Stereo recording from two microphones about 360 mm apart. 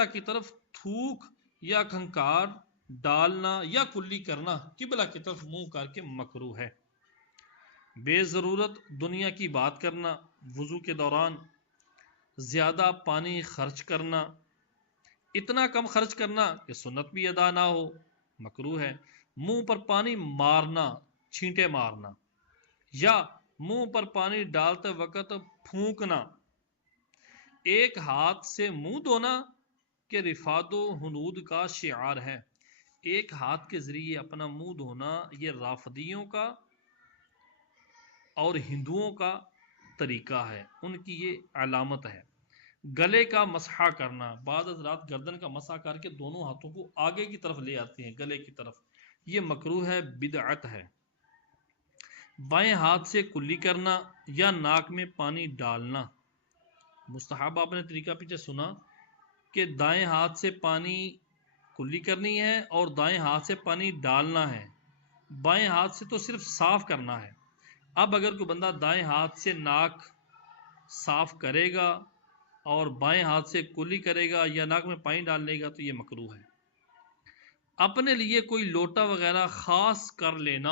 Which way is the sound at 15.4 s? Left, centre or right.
Left.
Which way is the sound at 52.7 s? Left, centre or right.
Left.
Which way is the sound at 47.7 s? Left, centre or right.
Left.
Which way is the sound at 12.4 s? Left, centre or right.
Left.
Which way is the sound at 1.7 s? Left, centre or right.
Left.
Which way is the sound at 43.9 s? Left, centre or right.
Left.